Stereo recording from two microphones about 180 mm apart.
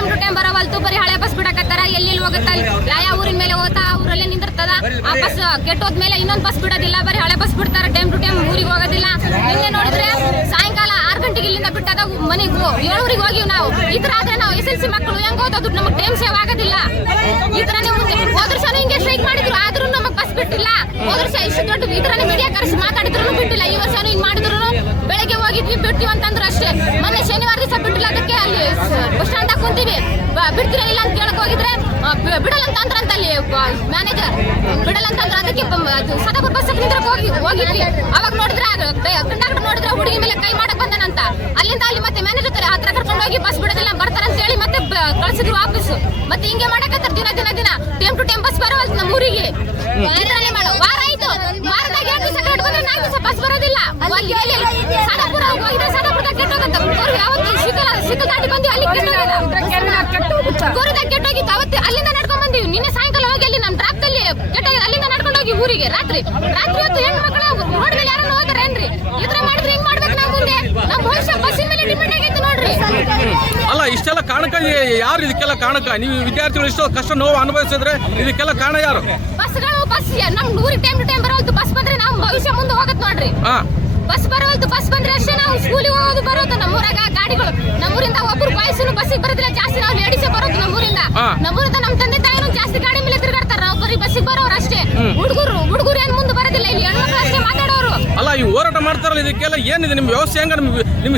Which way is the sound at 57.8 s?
5° left (ahead or behind).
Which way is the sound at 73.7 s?
Centre (ahead or behind).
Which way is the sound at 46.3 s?
Centre (ahead or behind).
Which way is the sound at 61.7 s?
5° left (ahead or behind).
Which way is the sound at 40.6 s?
5° left (ahead or behind).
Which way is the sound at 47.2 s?
Centre (ahead or behind).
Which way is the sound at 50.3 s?
5° left (ahead or behind).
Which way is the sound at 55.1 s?
5° left (ahead or behind).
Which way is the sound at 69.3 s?
5° left (ahead or behind).